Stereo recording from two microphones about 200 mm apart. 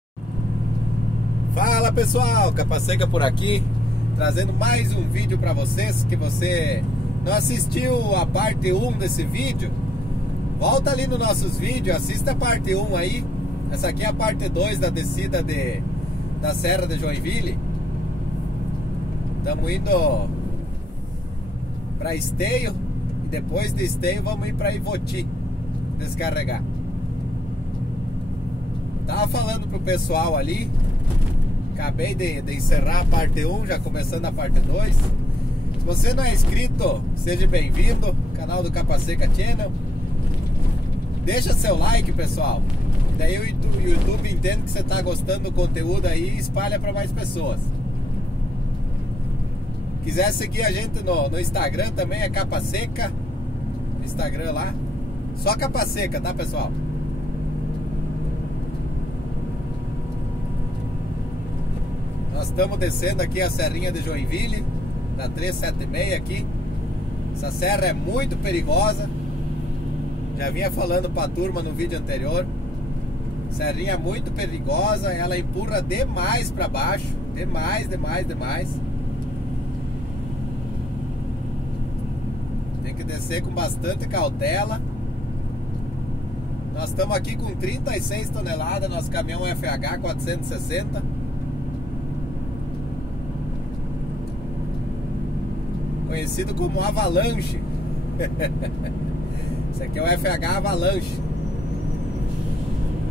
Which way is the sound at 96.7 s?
50° left (ahead or behind).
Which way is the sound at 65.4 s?
50° left (ahead or behind).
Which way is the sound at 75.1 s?
50° left (ahead or behind).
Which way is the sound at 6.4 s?
55° left (ahead or behind).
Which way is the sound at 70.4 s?
50° left (ahead or behind).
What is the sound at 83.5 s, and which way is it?
Speech, 50° left (ahead or behind).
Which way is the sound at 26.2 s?
50° left (ahead or behind).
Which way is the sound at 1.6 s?
45° left (ahead or behind).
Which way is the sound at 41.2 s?
50° left (ahead or behind).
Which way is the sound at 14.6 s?
55° left (ahead or behind).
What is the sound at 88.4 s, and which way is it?
Speech, 50° left (ahead or behind).